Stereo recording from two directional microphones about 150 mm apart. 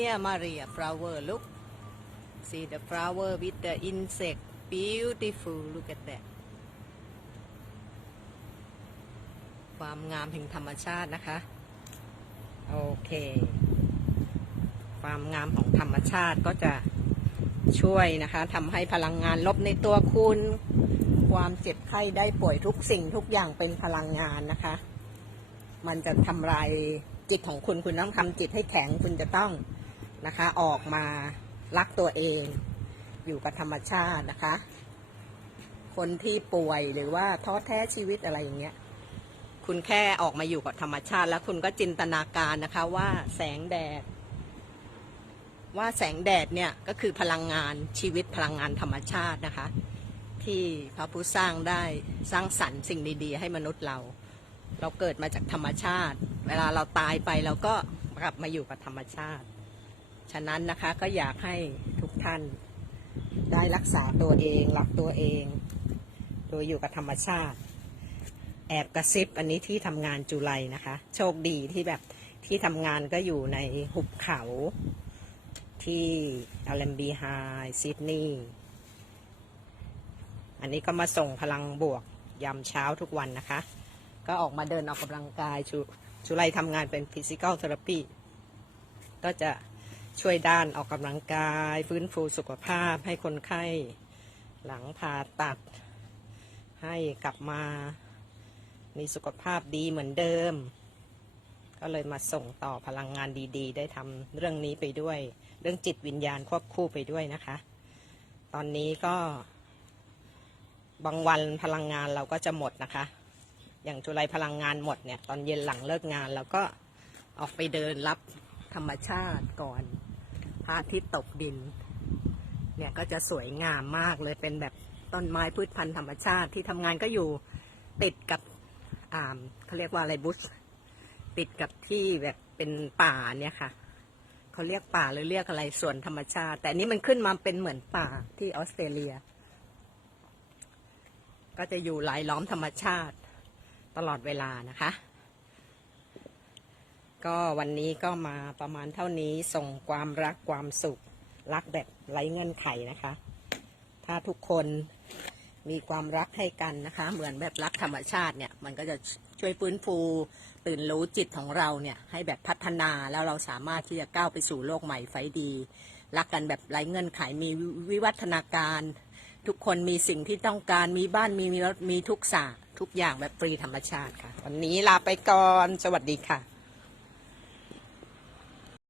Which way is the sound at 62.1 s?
15° right (ahead or behind).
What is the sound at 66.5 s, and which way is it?
Speech, 20° right (ahead or behind).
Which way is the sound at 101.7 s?
Centre (ahead or behind).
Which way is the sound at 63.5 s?
20° right (ahead or behind).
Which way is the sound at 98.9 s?
5° right (ahead or behind).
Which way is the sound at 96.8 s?
5° right (ahead or behind).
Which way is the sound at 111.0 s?
Centre (ahead or behind).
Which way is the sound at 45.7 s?
Centre (ahead or behind).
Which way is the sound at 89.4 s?
Centre (ahead or behind).